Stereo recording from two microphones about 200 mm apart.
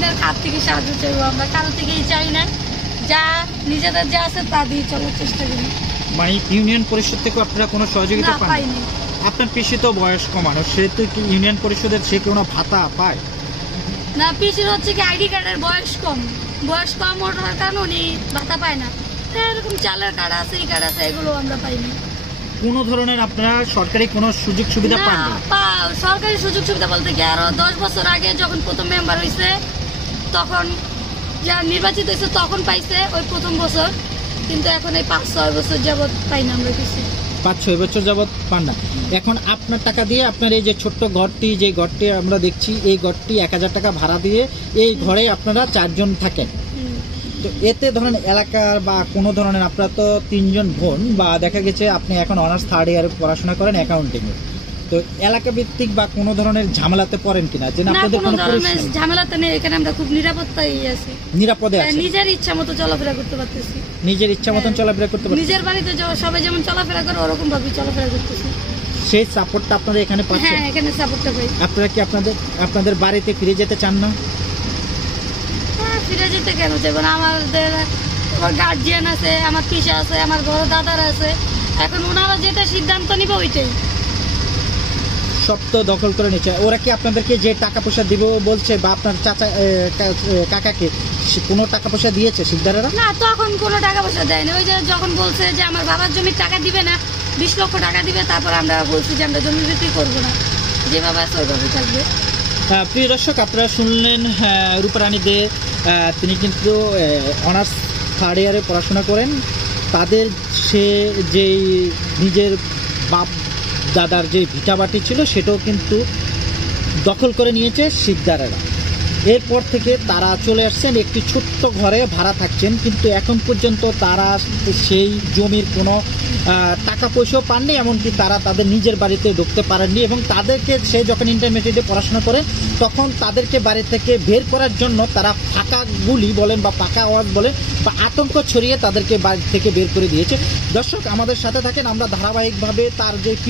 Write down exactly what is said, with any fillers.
হাত থেকে সাহায্য চাইবো, আমরা কারো থেকেই চাই না, যা নিজেদের যা আছে তা দিয়ে চলার চেষ্টা করি। মানে ইউনিয়ন পরিষদ থেকে আপনারা কোনো সহযোগিতা পাইনি? আপনার পিসি তো বয়স্ক মানুষ, সে তো কি ইউনিয়ন পরিষদের সে কোনো ভাতা পায় না? পিসির হচ্ছে কি আইডি কার্ডের বয়স কম, বয়স কম ওঠার কারণে উনি ভাতা পায় না। এরকম চালের কার্ড আছে, এই কার্ড আছে, এগুলো আমরা পাইনি। কোন ধরনের আপনারা সরকারি কোনো সুযোগ সুবিধা পান না? সরকারি সুযোগ সুবিধা বলতে কি আরো দশ বছর আগে যখন প্রথম মেম্বার হয়েছে তখন যা নির্বাচিত হয়েছে তখন পাইছে ওই প্রথম বছর, কিন্তু এখন এই পাঁচ ছয় বছর যাবৎ পাই না আমরা কিছু। পাঁচ ছয় বছর যাবৎ পান না। এখন আপনার টাকা দিয়ে আপনার এই যে ছোট্ট ঘরটি, যে ঘরটি আমরা দেখছি, এই ঘরটি এক হাজার টাকা ভাড়া দিয়ে এই ঘরে আপনারা চারজন থাকেন। তো এতে ধরেন এলাকার বা কোনো ধরনের, আপনারা তো তিনজন বোন, বা দেখা গেছে আপনি এখন অনার্স থার্ড ইয়ারে পড়াশোনা করেন অ্যাকাউন্টিংয়ে, তো এলাকা ভিত্তিক বা কোনো ধরনের ঝামেলাতে পড়েন কিনা? যে আপনাদের কোনো ঝামেলাতে নেই, এখানে আমরা খুব নিরাপত্তায় আছি, নিরাপদে আছি, নিজের ইচ্ছা মতো চলাফেরা করতে পারতেছি, নিজের ইচ্ছা মতন চলাফেরা করতে পারতেছি, নিজের বাড়িতে সবাই যেমন চলাফেরা করে ওরকম ভাবে চলাফেরা করতেছি। সেই সাপোর্টটা আপনারা এখানে পাচ্ছেন? হ্যাঁ, এখানে সাপোর্টটা পাই। আপনারা কি আপনাদের আপনাদের বাড়িতে ফিরে যেতে চান না? হ্যাঁ, ফিরে যেতে কেন চাইব না? আমাদের গার্জিয়ান আছে, আমার পিসা আছে, আমার বড় দাদারা আছে, এখন ওনারা যেটা সিদ্ধান্ত নিবে ওইটাই। সব তো দখল করে নিচ্ছে ওরা। কি আপনাদেরকে যে টাকা পয়সা দিব বলছে বা আপনার চাচা কাকাকে কোনো টাকা পয়সা দিয়েছে শিকদারেরা? না, তখন কোনো টাকা পয়সা দেয়নি। ওই যে যখন বলছে যে আমার বাবার জমির টাকা দিবে না, বিশ লক্ষ টাকা দিবে, তারপর আমরা বলছি যে আমরা জমি বিক্রি করবো না, যেভাবে আছে ওইভাবে থাকবে। প্রিয় দর্শক, আপনারা শুনলেন রূপারানী দে, তিনি কিন্তু অনার্স থার্ড ইয়ারে পড়াশোনা করেন। তাদের সে যেই নিজের বাপ দাদার যে ভিটাবাটি ছিল সেটাও কিন্তু দখল করে নিয়েছে শিকদারেরা। এরপর থেকে তারা চলে আসছেন একটি ছোট্ট ঘরে ভাড়া থাকছেন, কিন্তু এখন পর্যন্ত তারা সেই জমির কোনো টাকা পয়সাও পাননি, এমনকি তারা তাদের নিজের বাড়িতে ঢুকতে পারেননি। এবং তাদেরকে সে যখন ইন্টারমিডিয়েটে পড়াশোনা করেন তখন তাদেরকে বাড়ি থেকে বের করার জন্য তারা ফাঁকা গুলি বলেন বা পাকা আওয়াজ বলেন বা আতঙ্ক ছড়িয়ে তাদেরকে বাড়ি থেকে বের করে দিয়েছে। দর্শক, আমাদের সাথে থাকেন, আমরা ধারাবাহিকভাবে তার যে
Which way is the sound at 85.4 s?
40° left (ahead or behind).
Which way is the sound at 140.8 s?
35° left (ahead or behind).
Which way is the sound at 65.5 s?
10° right (ahead or behind).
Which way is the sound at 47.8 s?
35° left (ahead or behind).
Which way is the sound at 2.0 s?
Centre (ahead or behind).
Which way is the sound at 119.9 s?
35° left (ahead or behind).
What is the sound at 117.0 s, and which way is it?
Speech, 35° left (ahead or behind).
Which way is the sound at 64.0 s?
35° left (ahead or behind).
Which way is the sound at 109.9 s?
35° left (ahead or behind).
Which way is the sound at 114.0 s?
35° left (ahead or behind).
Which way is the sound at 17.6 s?
5° right (ahead or behind).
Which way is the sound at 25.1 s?
10° right (ahead or behind).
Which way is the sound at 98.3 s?
10° right (ahead or behind).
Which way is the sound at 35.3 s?
10° right (ahead or behind).